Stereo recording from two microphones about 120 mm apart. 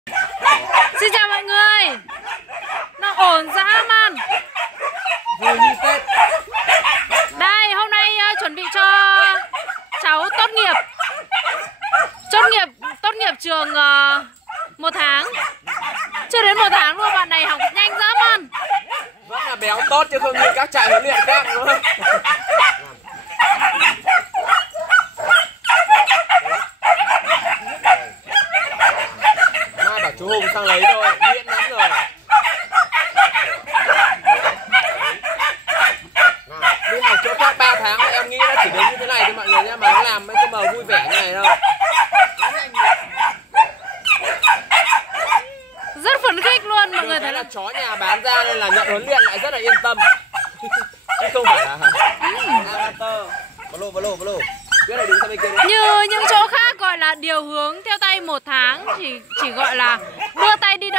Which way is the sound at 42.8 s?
5° left (ahead or behind).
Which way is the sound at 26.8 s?
5° left (ahead or behind).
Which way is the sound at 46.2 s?
20° left (ahead or behind).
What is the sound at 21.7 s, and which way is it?
Chicken, 15° left (ahead or behind).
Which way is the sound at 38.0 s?
10° left (ahead or behind).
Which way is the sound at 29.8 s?
15° left (ahead or behind).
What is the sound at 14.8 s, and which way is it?
Speech, 15° left (ahead or behind).